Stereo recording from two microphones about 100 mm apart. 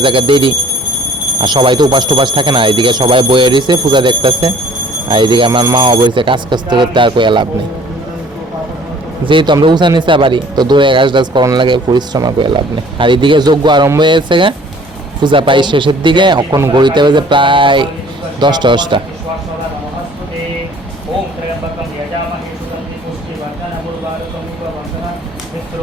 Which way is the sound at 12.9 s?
55° right (ahead or behind).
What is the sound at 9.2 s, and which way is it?
Speech, 55° right (ahead or behind).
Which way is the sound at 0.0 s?
60° right (ahead or behind).